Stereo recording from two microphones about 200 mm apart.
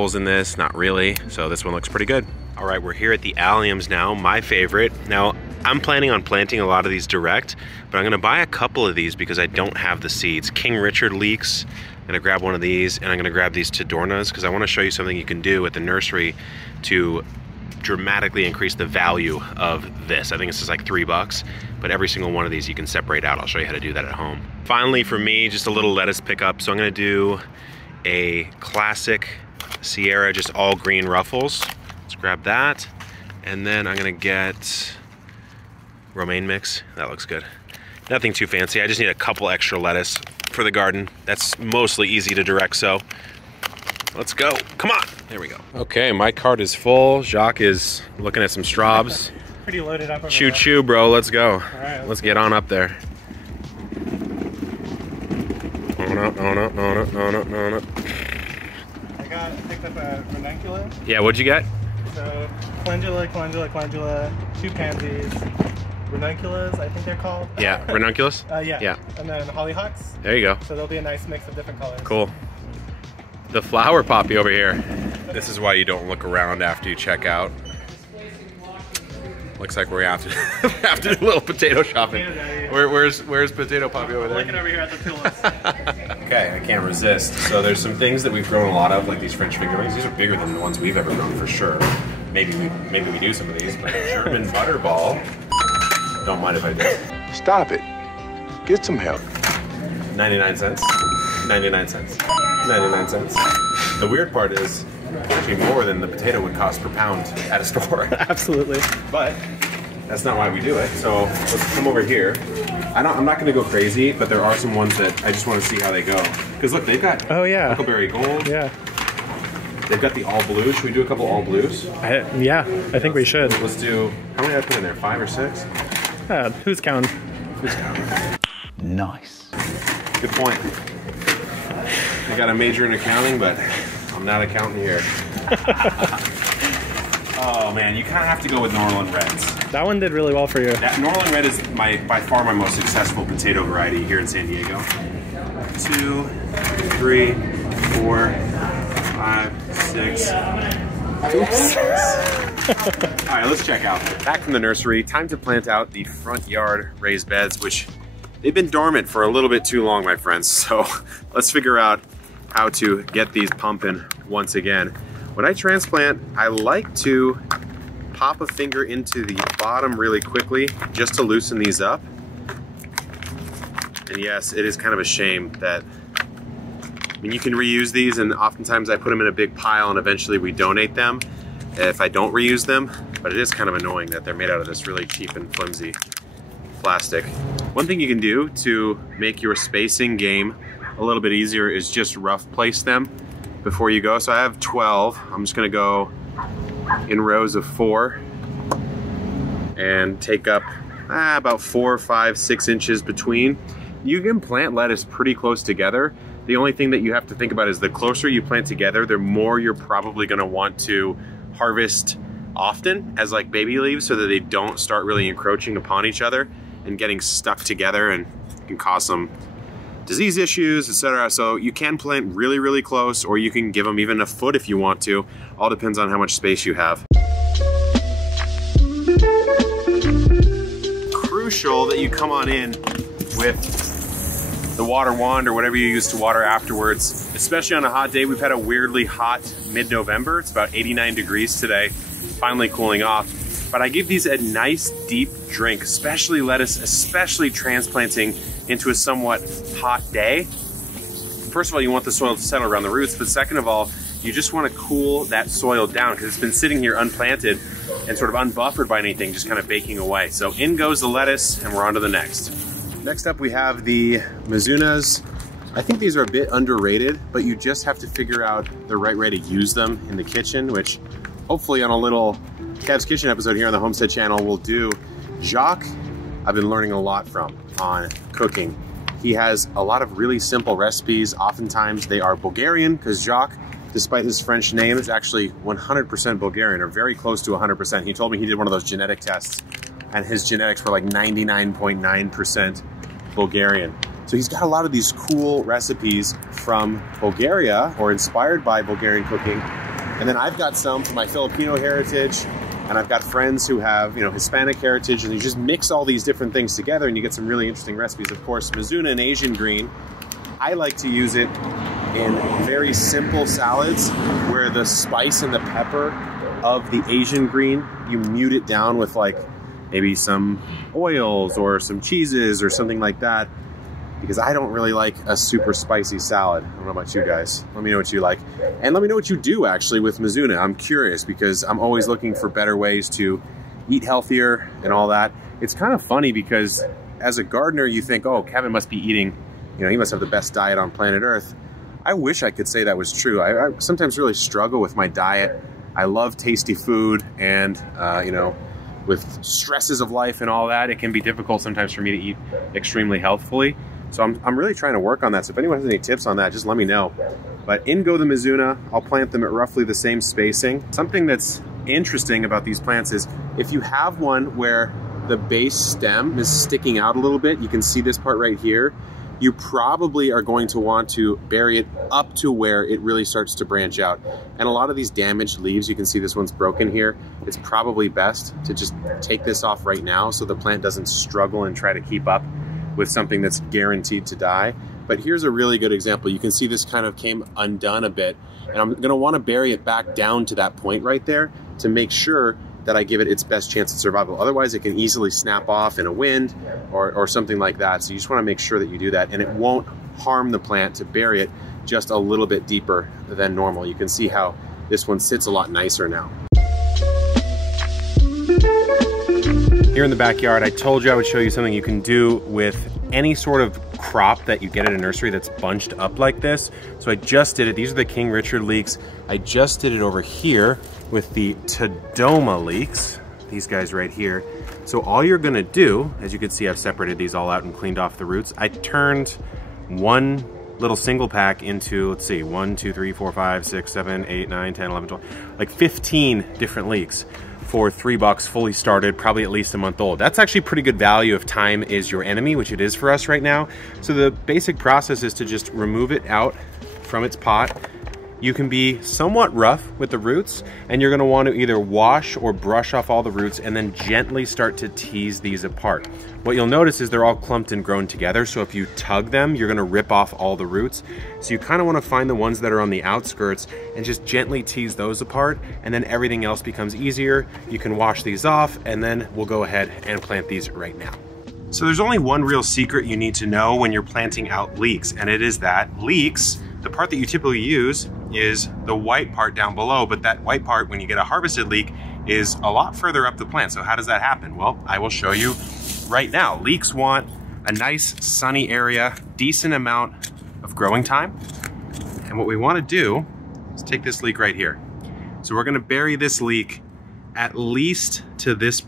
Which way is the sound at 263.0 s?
15° right (ahead or behind).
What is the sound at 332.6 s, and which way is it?
Speech, 15° right (ahead or behind).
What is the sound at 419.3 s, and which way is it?
Speech, 30° left (ahead or behind).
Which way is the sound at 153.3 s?
15° right (ahead or behind).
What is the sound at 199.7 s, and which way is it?
Speech, 5° right (ahead or behind).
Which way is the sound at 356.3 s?
15° right (ahead or behind).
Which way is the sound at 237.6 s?
5° right (ahead or behind).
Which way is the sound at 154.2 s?
5° right (ahead or behind).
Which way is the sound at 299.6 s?
10° left (ahead or behind).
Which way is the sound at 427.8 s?
5° left (ahead or behind).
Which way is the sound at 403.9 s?
20° right (ahead or behind).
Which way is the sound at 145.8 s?
15° right (ahead or behind).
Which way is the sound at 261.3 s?
Centre (ahead or behind).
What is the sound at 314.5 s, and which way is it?
Speech, 20° right (ahead or behind).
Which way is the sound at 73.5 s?
10° right (ahead or behind).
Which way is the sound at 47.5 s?
5° right (ahead or behind).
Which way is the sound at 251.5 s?
Centre (ahead or behind).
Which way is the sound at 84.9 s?
5° right (ahead or behind).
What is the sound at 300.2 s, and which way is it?
Speech, 20° right (ahead or behind).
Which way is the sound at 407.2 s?
Centre (ahead or behind).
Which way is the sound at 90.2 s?
45° right (ahead or behind).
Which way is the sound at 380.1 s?
20° right (ahead or behind).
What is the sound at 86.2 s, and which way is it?
Speech, 20° right (ahead or behind).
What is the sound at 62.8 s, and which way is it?
Speech, 10° right (ahead or behind).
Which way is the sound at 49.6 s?
5° left (ahead or behind).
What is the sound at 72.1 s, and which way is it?
Speech, 10° right (ahead or behind).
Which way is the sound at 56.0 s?
Centre (ahead or behind).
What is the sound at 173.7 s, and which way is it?
Speech, 5° right (ahead or behind).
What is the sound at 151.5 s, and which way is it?
Speech, 10° left (ahead or behind).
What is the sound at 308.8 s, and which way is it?
Speech, 20° right (ahead or behind).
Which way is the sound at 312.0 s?
35° left (ahead or behind).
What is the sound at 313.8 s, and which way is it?
Speech, 30° left (ahead or behind).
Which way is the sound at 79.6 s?
Centre (ahead or behind).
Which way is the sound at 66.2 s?
15° right (ahead or behind).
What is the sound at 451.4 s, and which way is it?
Speech, 5° left (ahead or behind).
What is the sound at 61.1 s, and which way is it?
Speech, 10° right (ahead or behind).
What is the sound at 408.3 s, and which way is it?
Speech, centre (ahead or behind).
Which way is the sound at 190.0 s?
5° right (ahead or behind).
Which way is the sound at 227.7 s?
Centre (ahead or behind).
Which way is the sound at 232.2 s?
Centre (ahead or behind).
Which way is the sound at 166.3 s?
5° right (ahead or behind).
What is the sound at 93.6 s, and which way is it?
Speech, 5° left (ahead or behind).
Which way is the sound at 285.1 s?
15° right (ahead or behind).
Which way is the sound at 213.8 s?
5° right (ahead or behind).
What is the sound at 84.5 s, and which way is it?
Speech, 15° left (ahead or behind).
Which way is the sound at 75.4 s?
10° left (ahead or behind).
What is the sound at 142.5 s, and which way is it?
Speech, 25° right (ahead or behind).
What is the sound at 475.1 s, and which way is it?
Speech, centre (ahead or behind).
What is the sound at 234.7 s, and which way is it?
Speech, 5° right (ahead or behind).